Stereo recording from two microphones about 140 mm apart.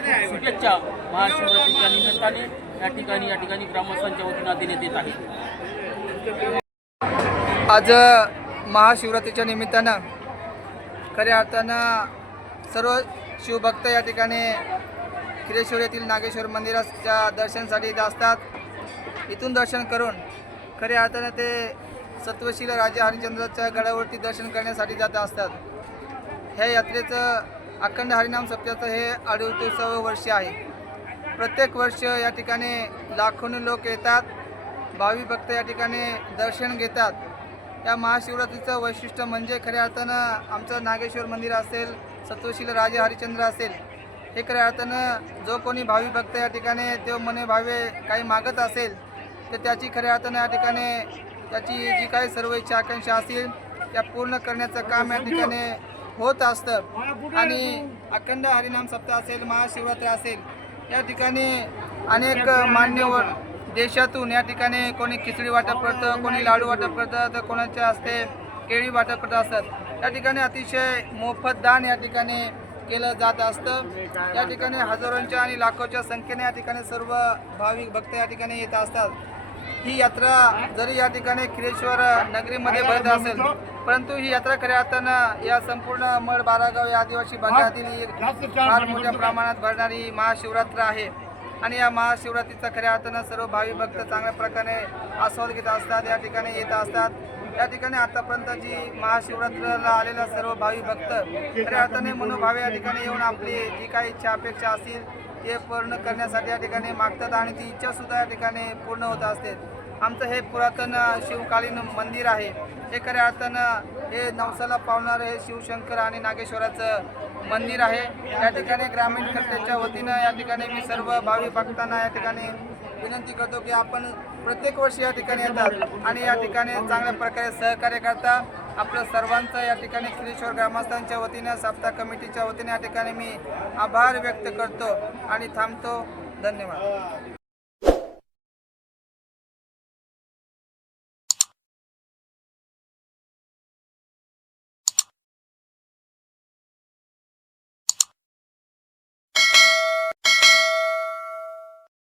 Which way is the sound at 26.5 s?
25° left (ahead or behind).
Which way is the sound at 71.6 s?
15° right (ahead or behind).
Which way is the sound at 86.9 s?
25° right (ahead or behind).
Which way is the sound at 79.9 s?
45° left (ahead or behind).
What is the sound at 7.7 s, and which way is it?
Speech, 10° left (ahead or behind).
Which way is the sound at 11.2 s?
15° left (ahead or behind).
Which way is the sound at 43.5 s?
25° left (ahead or behind).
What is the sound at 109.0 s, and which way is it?
A woman's voice, 15° left (ahead or behind).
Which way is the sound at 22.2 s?
20° left (ahead or behind).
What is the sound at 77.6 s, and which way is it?
Speech, 50° left (ahead or behind).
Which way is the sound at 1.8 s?
20° left (ahead or behind).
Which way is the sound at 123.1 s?
35° left (ahead or behind).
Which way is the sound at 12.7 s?
25° left (ahead or behind).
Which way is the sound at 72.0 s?
35° right (ahead or behind).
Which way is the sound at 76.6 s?
30° left (ahead or behind).